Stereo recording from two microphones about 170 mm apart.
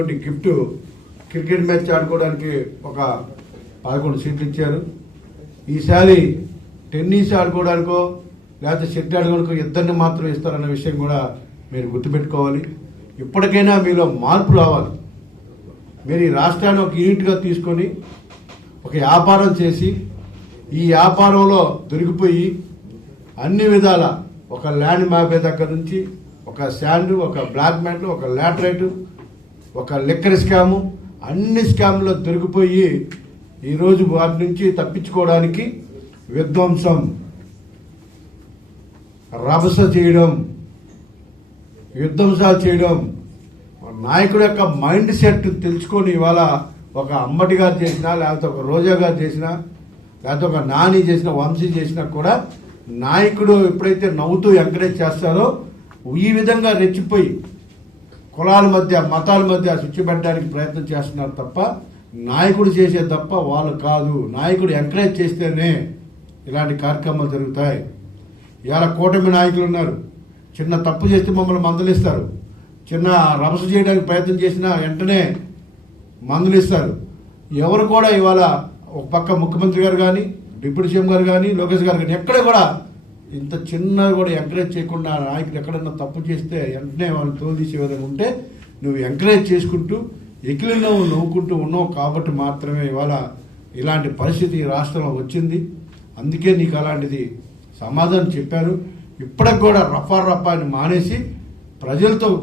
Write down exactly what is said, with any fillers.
Gift cricket match ఆడుకోవడానికి ఒక పదకొండు సీట్లు ఇచ్చారు. ఈసారి టెన్నిస్ ఆడుకోవడానికో లేకపోతే షటిల్ ఆడుకోవడానికో ఇద్దరిని మాత్రం ఇస్తారన్న విషయం కూడా మీరు గుర్తుపెట్టుకోవాలి. ఇప్పటికైనా మీలో మార్పు రావాలి. మీరు ఈ రాష్ట్రాన్ని ఒక యూనిట్గా తీసుకొని ఒక వ్యాపారం చేసి ఈ వ్యాపారంలో దొరికిపోయి అన్ని విధాల ఒక ల్యాండ్ మ్యాప్ దగ్గర నుంచి ఒక శాండ్, ఒక బ్లాక్ మ్యాట్లు, ఒక లాటరైట్, ఒక లిక్కర్ స్కాము, అన్ని స్కామ్లో దొరికిపోయి ఈరోజు వాటి నుంచి తప్పించుకోవడానికి విధ్వంసం, రభస చేయడం, విధ్వంసాలు చేయడం, నాయకుడు యొక్క మైండ్ సెట్ తెలుసుకొని ఇవాళ ఒక అంబటి గారు చేసినా లేకపోతే ఒక రోజా గారు చేసినా లేకపోతే ఒక నాని చేసిన, వంశీ చేసినా కూడా నాయకుడు ఎప్పుడైతే నవ్వుతూ ఎంకరేజ్ చేస్తారో ఈ విధంగా రెచ్చిపోయి కులాల మధ్య, మతాల మధ్య శుచ్చిపెట్టడానికి ప్రయత్నం చేస్తున్నారు తప్ప నాయకుడు చేసే తప్ప వాళ్ళు కాదు. నాయకుడు ఎంకరేజ్ చేస్తేనే ఇలాంటి కార్యక్రమాలు జరుగుతాయి. ఇవాళ కూటమి నాయకులు ఉన్నారు, చిన్న తప్పు చేస్తే మమ్మల్ని మందలిస్తారు, చిన్న రభస చేయడానికి ప్రయత్నం చేసినా వెంటనే మందలిస్తారు. ఎవరు కూడా ఇవాళ ఒక పక్క ముఖ్యమంత్రి గారు కానీ, డిప్యూటీ సీఎం గారు కానీ, లోకేష్ గారు కానీ ఎక్కడ కూడా ఇంత చిన్న కూడా ఎంకరేజ్ చేయకుండా నాయకులు ఎక్కడన్నా తప్పు చేస్తే వెంటనే వాళ్ళు తోలుదీసే విధంగా ఉంటే నువ్వు ఎంకరేజ్ చేసుకుంటూ ఎకిలిలో నవ్వుకుంటూ ఉన్నావు కాబట్టి మాత్రమే ఇవాళ ఇలాంటి పరిస్థితి రాష్ట్రంలో వచ్చింది. అందుకే నీకు అలాంటిది సమాధానం చెప్పారు. ఇప్పటికి కూడా రఫా రఫా అని మానేసి ప్రజలతో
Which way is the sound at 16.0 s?
55° left (ahead or behind).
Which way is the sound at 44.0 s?
60° left (ahead or behind).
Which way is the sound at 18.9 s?
55° left (ahead or behind).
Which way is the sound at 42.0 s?
60° left (ahead or behind).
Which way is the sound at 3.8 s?
55° left (ahead or behind).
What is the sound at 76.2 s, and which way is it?
A man's voice, 55° left (ahead or behind).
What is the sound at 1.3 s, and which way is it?
A man's voice, 60° left (ahead or behind).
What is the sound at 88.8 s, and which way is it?
A man's voice, 50° left (ahead or behind).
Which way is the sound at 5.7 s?
55° left (ahead or behind).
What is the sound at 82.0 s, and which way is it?
A man's voice, 55° left (ahead or behind).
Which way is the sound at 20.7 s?
55° left (ahead or behind).